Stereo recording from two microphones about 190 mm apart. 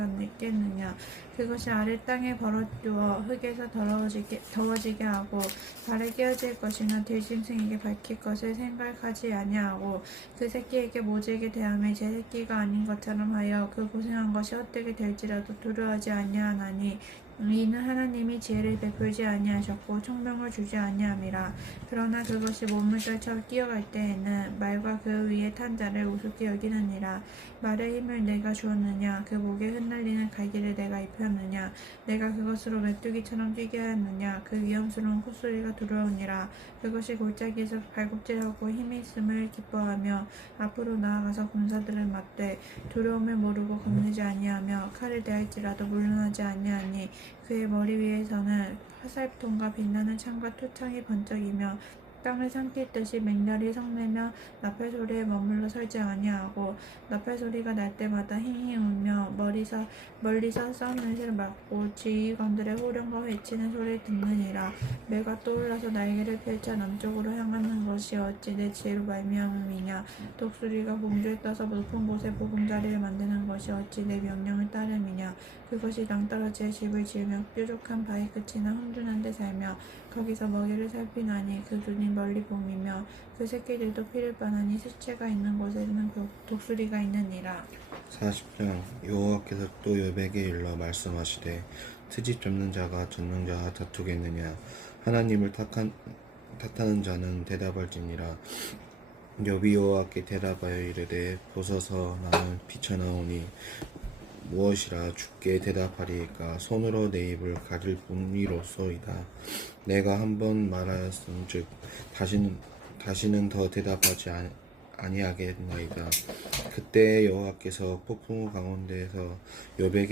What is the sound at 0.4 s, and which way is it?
A woman's voice, 60° right (ahead or behind).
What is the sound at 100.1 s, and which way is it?
Speech, 50° right (ahead or behind).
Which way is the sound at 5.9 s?
60° right (ahead or behind).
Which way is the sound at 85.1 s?
60° right (ahead or behind).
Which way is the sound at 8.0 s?
55° right (ahead or behind).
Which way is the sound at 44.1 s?
60° right (ahead or behind).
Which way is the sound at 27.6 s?
55° right (ahead or behind).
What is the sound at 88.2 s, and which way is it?
Speech, 50° right (ahead or behind).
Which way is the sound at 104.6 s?
45° right (ahead or behind).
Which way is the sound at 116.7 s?
50° right (ahead or behind).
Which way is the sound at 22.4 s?
60° left (ahead or behind).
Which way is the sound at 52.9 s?
55° right (ahead or behind).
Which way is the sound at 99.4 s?
50° right (ahead or behind).